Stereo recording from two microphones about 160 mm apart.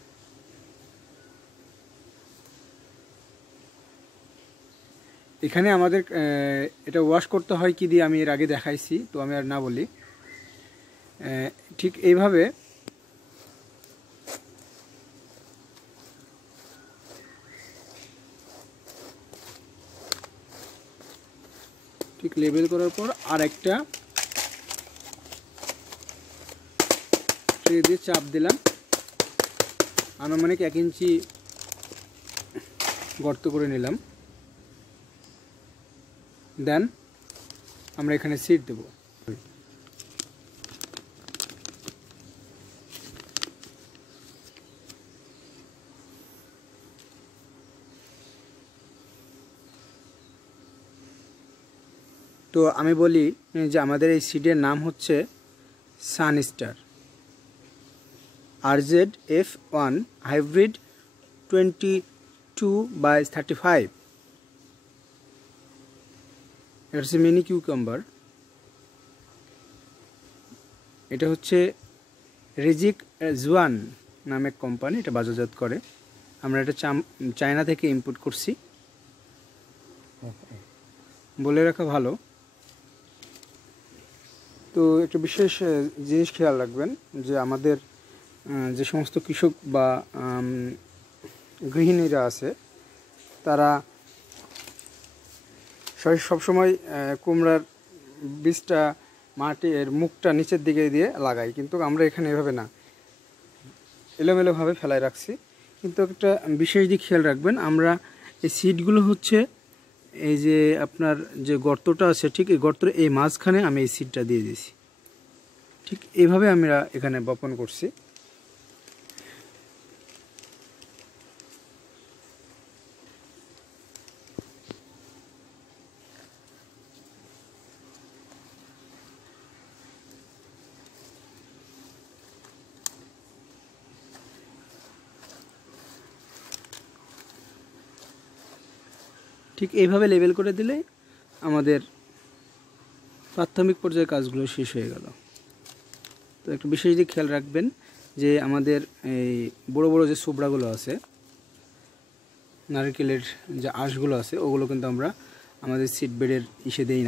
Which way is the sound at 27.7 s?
5° right (ahead or behind).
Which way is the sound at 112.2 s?
5° right (ahead or behind).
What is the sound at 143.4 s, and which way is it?
Speech, centre (ahead or behind).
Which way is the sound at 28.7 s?
25° right (ahead or behind).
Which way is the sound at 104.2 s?
Centre (ahead or behind).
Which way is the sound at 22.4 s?
Centre (ahead or behind).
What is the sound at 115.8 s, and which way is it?
Speech, centre (ahead or behind).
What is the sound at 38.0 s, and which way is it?
Speech, centre (ahead or behind).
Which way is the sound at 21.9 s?
5° right (ahead or behind).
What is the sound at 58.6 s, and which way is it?
Speech, 5° left (ahead or behind).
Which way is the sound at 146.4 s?
Centre (ahead or behind).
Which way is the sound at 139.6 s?
5° right (ahead or behind).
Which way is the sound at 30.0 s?
Centre (ahead or behind).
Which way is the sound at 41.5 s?
10° left (ahead or behind).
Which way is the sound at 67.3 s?
Centre (ahead or behind).